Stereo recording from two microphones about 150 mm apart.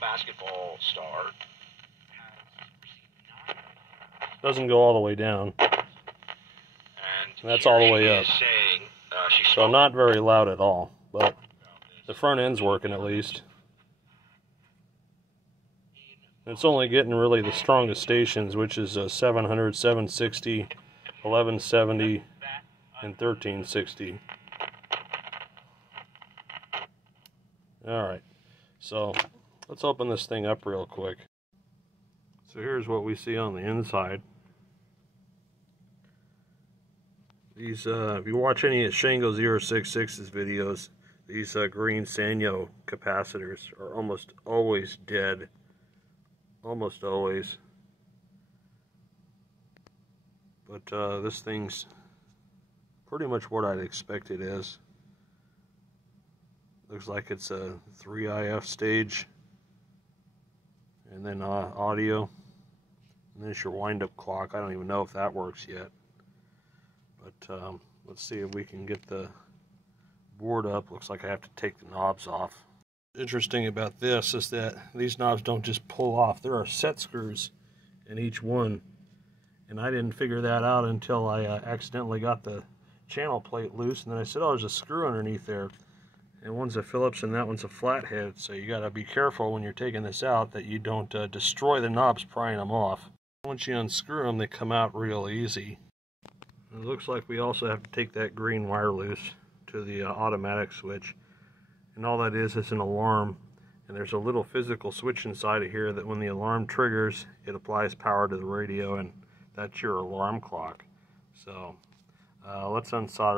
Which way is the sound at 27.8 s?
10° right (ahead or behind).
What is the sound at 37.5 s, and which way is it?
Speech, 20° right (ahead or behind).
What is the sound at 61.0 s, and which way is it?
Speech, 15° right (ahead or behind).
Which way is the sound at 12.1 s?
10° right (ahead or behind).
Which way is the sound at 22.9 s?
20° right (ahead or behind).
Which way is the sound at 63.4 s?
20° right (ahead or behind).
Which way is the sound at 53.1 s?
15° right (ahead or behind).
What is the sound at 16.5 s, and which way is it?
Speech, 10° right (ahead or behind).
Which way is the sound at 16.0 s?
20° right (ahead or behind).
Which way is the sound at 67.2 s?
15° right (ahead or behind).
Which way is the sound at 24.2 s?
20° right (ahead or behind).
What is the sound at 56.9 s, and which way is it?
Speech, 15° right (ahead or behind).